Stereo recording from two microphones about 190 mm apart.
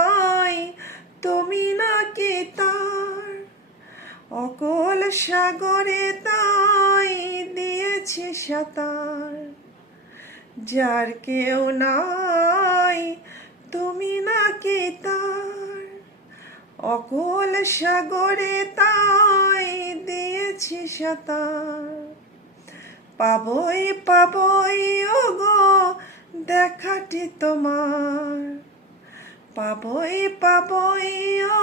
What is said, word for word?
তুমি নাকি তার অকল সাগরে তাই দিয়েছি সাঁতার। যার কেউ নাই তুমি নাকি তার অকল সাগরে তাই দিয়েছি সাঁতার। পাবই পাবই ওগো দেখাটি তোমার, পাবই পাবই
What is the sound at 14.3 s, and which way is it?
Music, 15° left (ahead or behind).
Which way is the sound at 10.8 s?
10° left (ahead or behind).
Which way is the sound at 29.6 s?
15° left (ahead or behind).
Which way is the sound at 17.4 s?
15° left (ahead or behind).